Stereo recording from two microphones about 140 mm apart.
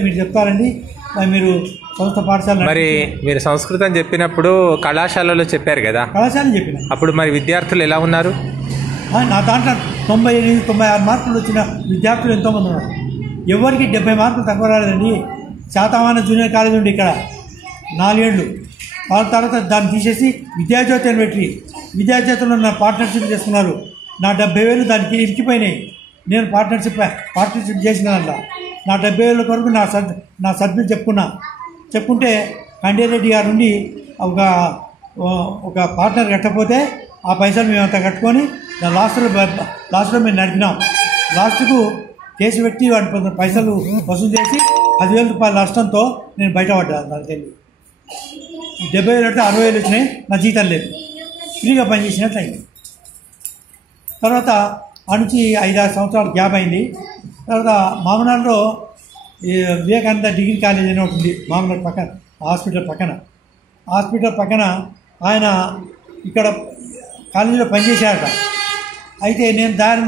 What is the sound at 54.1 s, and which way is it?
Speech, 20° left (ahead or behind).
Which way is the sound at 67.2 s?
25° left (ahead or behind).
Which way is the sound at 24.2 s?
20° left (ahead or behind).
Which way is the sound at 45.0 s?
20° left (ahead or behind).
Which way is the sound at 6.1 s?
20° left (ahead or behind).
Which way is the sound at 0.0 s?
20° left (ahead or behind).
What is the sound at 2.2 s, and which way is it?
A man's voice, 20° left (ahead or behind).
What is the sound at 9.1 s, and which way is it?
A man's voice, 20° left (ahead or behind).